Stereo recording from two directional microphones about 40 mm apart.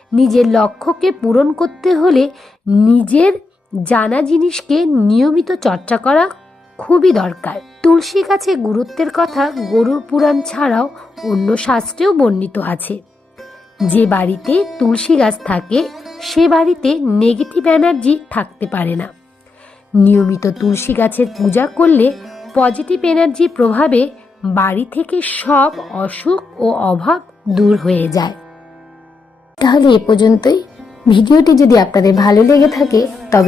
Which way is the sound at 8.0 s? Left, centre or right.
Centre.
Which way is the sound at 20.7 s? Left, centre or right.
Left.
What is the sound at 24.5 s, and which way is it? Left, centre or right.
A woman's voice, left.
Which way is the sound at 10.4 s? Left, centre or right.
Centre.